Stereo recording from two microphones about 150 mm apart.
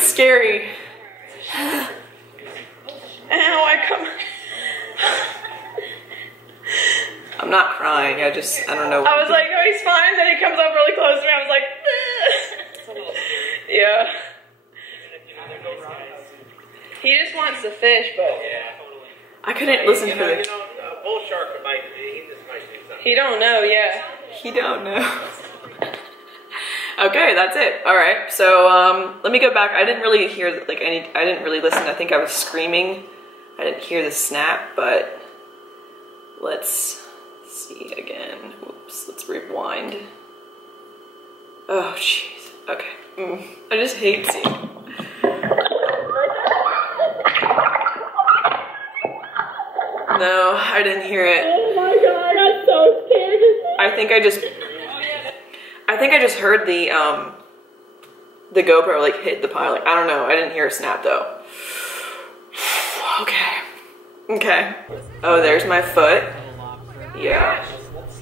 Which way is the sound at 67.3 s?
15° right (ahead or behind).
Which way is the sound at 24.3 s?
Centre (ahead or behind).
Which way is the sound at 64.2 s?
Centre (ahead or behind).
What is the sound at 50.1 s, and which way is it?
Speech, centre (ahead or behind).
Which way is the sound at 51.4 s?
15° right (ahead or behind).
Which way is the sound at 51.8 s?
20° right (ahead or behind).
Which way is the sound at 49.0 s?
15° right (ahead or behind).